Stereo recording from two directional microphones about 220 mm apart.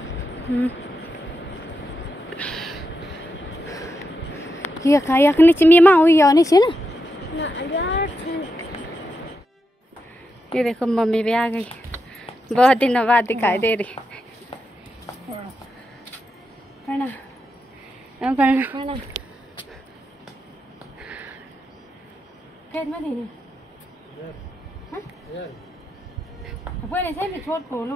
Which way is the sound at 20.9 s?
5° right (ahead or behind).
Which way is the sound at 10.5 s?
Centre (ahead or behind).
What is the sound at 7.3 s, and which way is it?
Speech, 60° left (ahead or behind).